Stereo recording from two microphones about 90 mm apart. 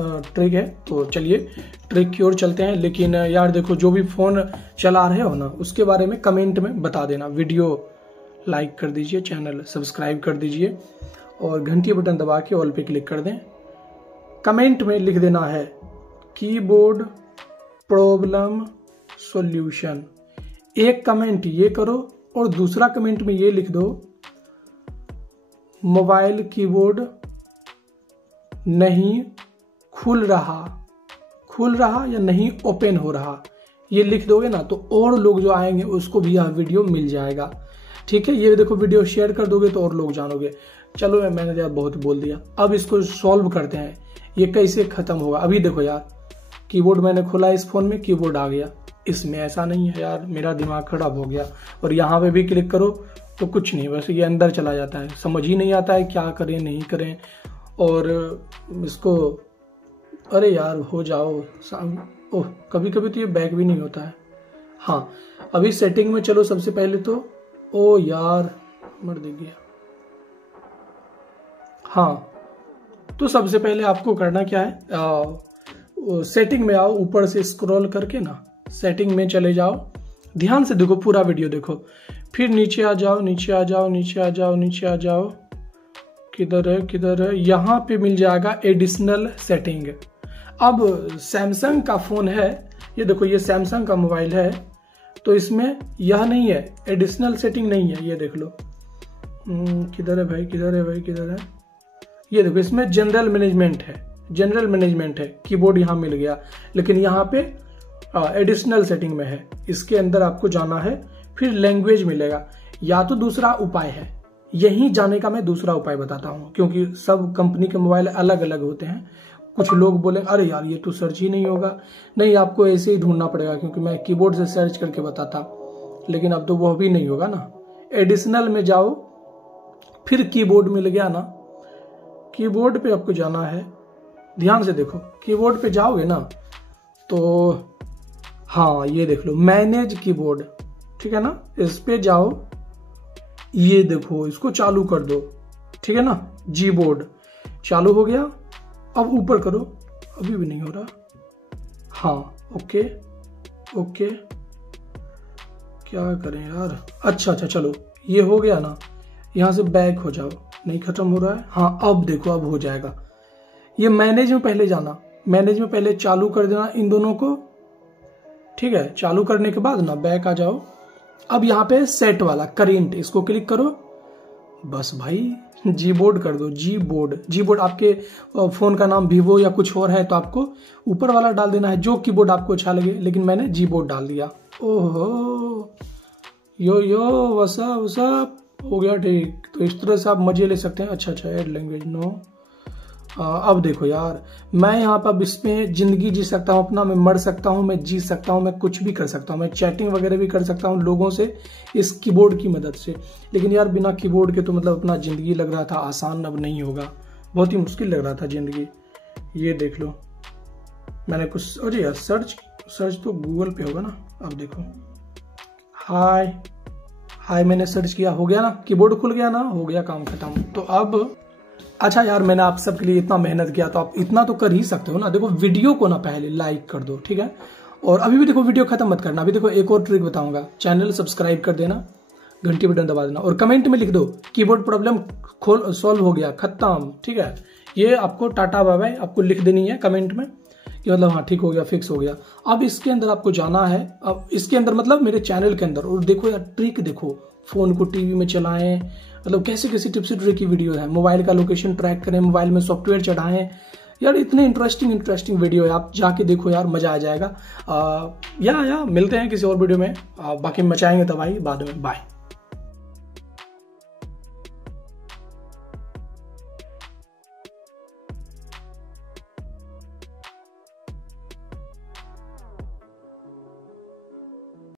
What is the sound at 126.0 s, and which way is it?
Speech, 35° right (ahead or behind).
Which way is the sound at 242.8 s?
65° right (ahead or behind).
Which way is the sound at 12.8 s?
25° right (ahead or behind).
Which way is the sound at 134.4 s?
30° right (ahead or behind).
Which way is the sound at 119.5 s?
45° right (ahead or behind).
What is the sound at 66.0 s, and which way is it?
Speech, 55° right (ahead or behind).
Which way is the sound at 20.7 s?
30° right (ahead or behind).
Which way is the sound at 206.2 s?
15° right (ahead or behind).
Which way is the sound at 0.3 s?
30° left (ahead or behind).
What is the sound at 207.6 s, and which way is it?
Speech, 35° right (ahead or behind).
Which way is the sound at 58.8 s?
40° right (ahead or behind).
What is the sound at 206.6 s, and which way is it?
Speech, centre (ahead or behind).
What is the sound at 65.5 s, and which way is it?
Speech, 45° right (ahead or behind).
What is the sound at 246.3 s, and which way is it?
Speech, 50° right (ahead or behind).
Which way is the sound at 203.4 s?
50° right (ahead or behind).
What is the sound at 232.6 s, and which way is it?
Speech, 80° right.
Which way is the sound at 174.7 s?
45° right (ahead or behind).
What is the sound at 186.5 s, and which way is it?
Speech, 70° right (ahead or behind).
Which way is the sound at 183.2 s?
50° right (ahead or behind).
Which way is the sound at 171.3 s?
50° right (ahead or behind).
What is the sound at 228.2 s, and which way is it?
Speech, 65° right (ahead or behind).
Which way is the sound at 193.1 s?
50° right (ahead or behind).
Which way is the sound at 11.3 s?
40° right (ahead or behind).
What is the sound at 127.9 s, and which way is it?
Speech, 35° right (ahead or behind).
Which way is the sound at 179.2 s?
50° right (ahead or behind).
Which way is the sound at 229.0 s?
50° right (ahead or behind).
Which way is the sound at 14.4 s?
35° right (ahead or behind).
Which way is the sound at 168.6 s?
25° right (ahead or behind).